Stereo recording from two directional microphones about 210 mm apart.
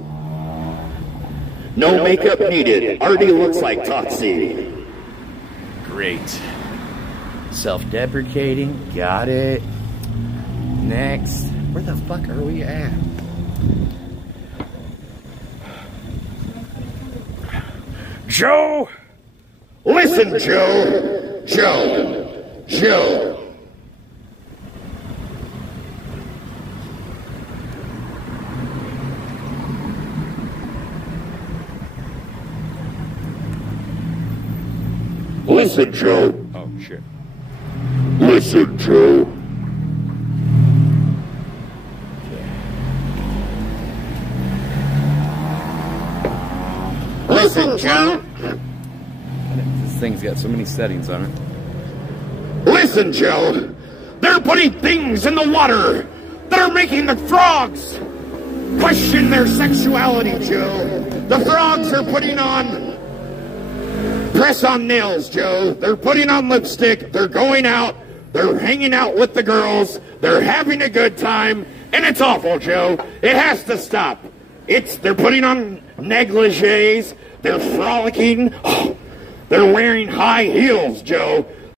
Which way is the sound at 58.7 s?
10° right (ahead or behind).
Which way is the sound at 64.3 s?
20° right (ahead or behind).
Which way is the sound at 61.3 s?
15° right (ahead or behind).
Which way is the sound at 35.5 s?
25° right (ahead or behind).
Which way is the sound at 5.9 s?
5° right (ahead or behind).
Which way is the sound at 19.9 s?
10° right (ahead or behind).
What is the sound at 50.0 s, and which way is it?
Speech, 5° right (ahead or behind).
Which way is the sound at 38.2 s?
5° right (ahead or behind).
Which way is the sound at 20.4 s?
15° right (ahead or behind).